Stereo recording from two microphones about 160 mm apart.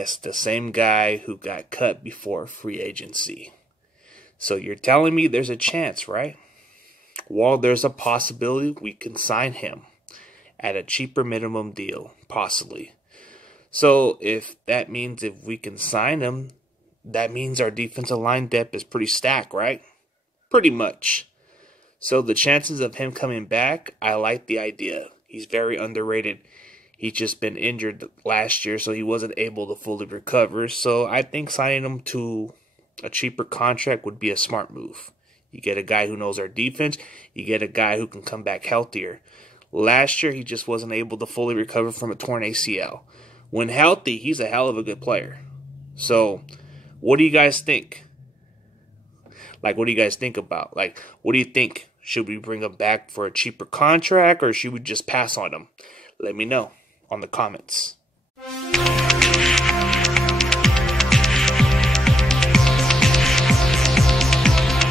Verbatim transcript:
It's the same guy who got cut before free agency. So you're telling me there's a chance, right? Well, there's a possibility we can sign him at a cheaper minimum deal, possibly. So if that means if we can sign him, that means our defensive line depth is pretty stacked, right? Pretty much. So the chances of him coming back, I like the idea. He's very underrated. He's just been injured last year, so he wasn't able to fully recover. So I think signing him to a cheaper contract would be a smart move. You get a guy who knows our defense. You get a guy who can come back healthier. Last year, he just wasn't able to fully recover from a torn A C L. When healthy, he's a hell of a good player. So what do you guys think? Like, what do you guys think about? Like, what do you think? Should we bring him back for a cheaper contract, or should we just pass on him? Let me know on the comments.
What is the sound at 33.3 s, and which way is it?
Speech, 5° left (ahead or behind).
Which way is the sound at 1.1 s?
5° left (ahead or behind).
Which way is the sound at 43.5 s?
5° left (ahead or behind).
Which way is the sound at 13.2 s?
5° left (ahead or behind).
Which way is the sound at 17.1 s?
5° left (ahead or behind).